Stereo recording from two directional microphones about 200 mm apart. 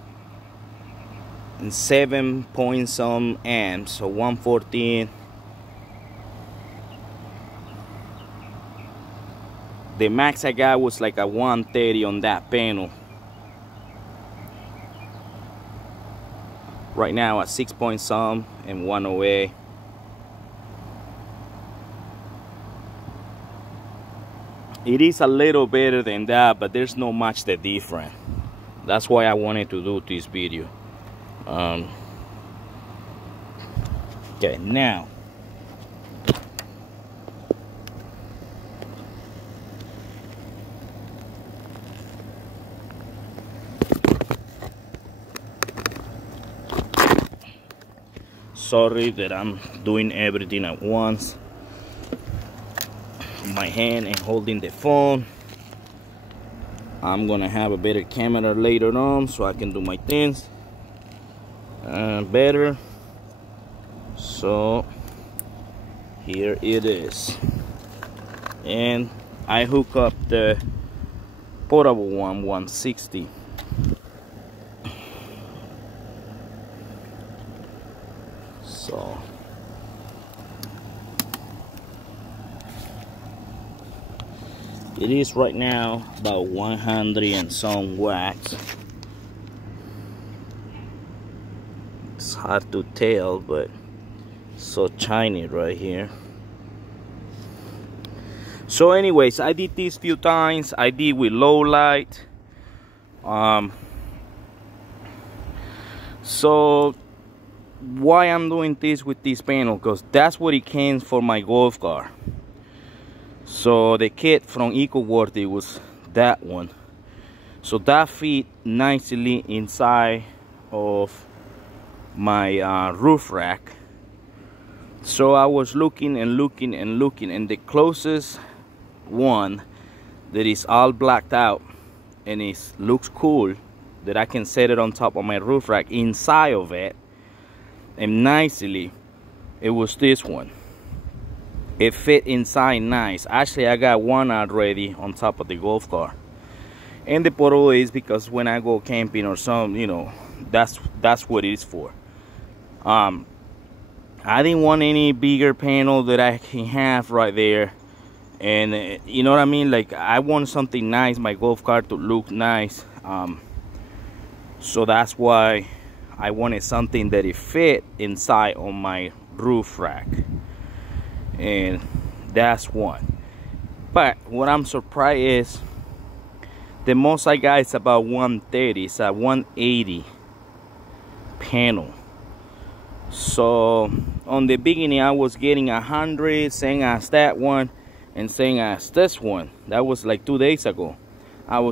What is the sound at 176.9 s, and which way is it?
Speech, centre (ahead or behind).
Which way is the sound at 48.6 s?
5° left (ahead or behind).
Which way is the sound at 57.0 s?
25° left (ahead or behind).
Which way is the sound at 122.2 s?
5° right (ahead or behind).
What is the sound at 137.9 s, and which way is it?
Speech, centre (ahead or behind).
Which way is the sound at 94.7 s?
5° right (ahead or behind).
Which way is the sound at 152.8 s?
Centre (ahead or behind).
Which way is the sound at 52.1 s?
25° right (ahead or behind).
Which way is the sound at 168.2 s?
Centre (ahead or behind).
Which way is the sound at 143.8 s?
Centre (ahead or behind).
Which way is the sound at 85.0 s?
25° left (ahead or behind).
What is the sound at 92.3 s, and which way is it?
Speech, 5° right (ahead or behind).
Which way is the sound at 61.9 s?
10° right (ahead or behind).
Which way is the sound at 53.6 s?
5° right (ahead or behind).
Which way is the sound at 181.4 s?
Centre (ahead or behind).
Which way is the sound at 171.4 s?
Centre (ahead or behind).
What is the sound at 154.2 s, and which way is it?
Speech, 5° right (ahead or behind).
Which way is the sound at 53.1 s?
Centre (ahead or behind).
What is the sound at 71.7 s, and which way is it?
Speech, 5° right (ahead or behind).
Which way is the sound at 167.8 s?
Centre (ahead or behind).